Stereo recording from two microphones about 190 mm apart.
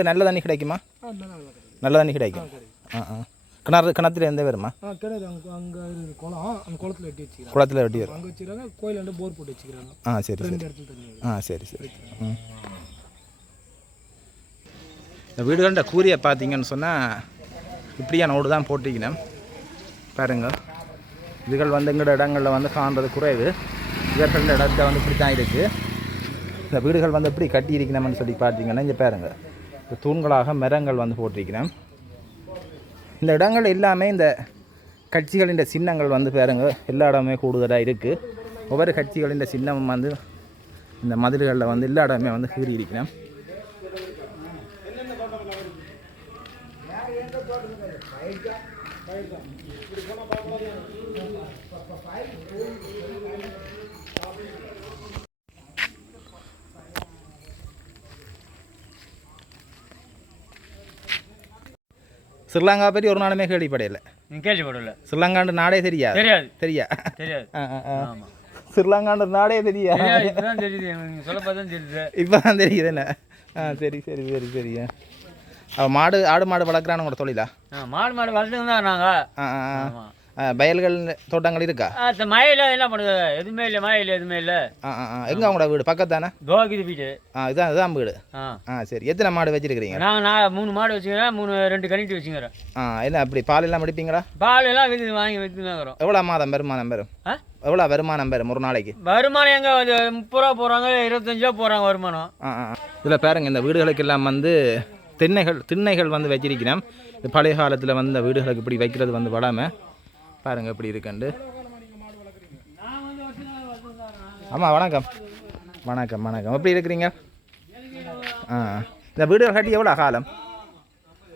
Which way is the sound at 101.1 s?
Centre (ahead or behind).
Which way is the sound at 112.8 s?
50° left (ahead or behind).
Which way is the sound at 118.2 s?
Centre (ahead or behind).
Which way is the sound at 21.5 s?
10° right (ahead or behind).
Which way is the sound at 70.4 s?
20° right (ahead or behind).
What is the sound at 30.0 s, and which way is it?
Speech, centre (ahead or behind).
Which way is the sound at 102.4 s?
10° right (ahead or behind).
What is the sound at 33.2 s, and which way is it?
Speech, 15° right (ahead or behind).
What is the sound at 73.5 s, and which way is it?
A man's voice, 5° left (ahead or behind).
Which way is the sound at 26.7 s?
15° right (ahead or behind).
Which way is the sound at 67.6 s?
10° left (ahead or behind).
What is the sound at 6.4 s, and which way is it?
Speech, 5° right (ahead or behind).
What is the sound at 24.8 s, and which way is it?
Speech, 15° right (ahead or behind).